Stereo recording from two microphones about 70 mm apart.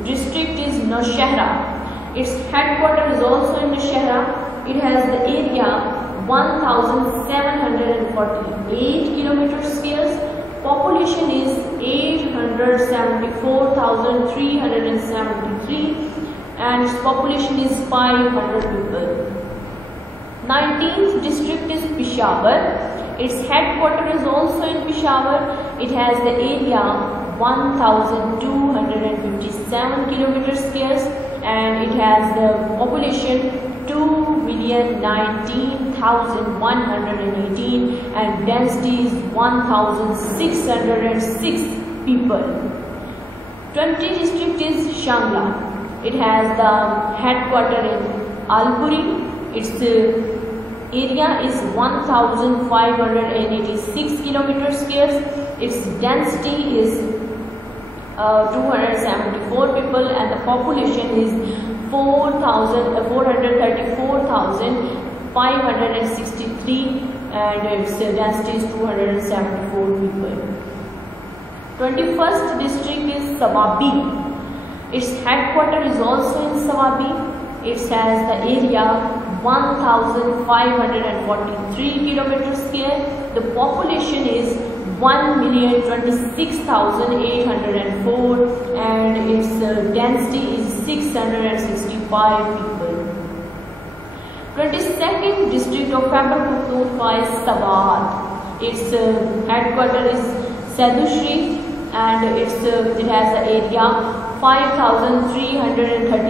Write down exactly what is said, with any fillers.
district is Nowshehra. Its headquarters is also in Nowshehra. It has the area one thousand seven hundred forty-eight kilometer squares. Population is eight hundred seventy-four thousand three hundred seventy-three and its population is five hundred people. nineteenth district is Peshawar. Its headquarters is also in Peshawar. It has the area one thousand two hundred fifty-seven kilometer squares and it has the population two million nineteen thousand one hundred eighteen and density is one thousand six hundred six people. twentieth district is Shangla. It has the headquarters in Alpuri. Its area is one thousand five hundred eighty-six kilometer squares. Its density is uh, two hundred seventy-four people and the population is four hundred thirty-four thousand five hundred sixty-three and its density is two hundred seventy-four people. twenty-first district is Sawabi. Its headquarters is also in Sawabi. It has the area one thousand five hundred forty-three kilometer square. The population is one million twenty-six thousand eight hundred four and its uh, density is six hundred sixty-five people. twenty-second district of Khyber Pakhtunkhwa is Swat. Its uh, headquarters is Sadushri and its uh, it has the area five thousand three hundred thirty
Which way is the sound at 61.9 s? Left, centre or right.
Right.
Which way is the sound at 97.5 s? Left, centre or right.
Right.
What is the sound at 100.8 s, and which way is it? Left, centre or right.
A woman's voice, left.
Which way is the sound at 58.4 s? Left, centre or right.
Centre.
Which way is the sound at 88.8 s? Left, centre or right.
Right.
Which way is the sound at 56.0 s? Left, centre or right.
Right.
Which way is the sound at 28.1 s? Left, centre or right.
Right.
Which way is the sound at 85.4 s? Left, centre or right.
Right.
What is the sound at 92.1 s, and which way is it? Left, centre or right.
A woman's voice, right.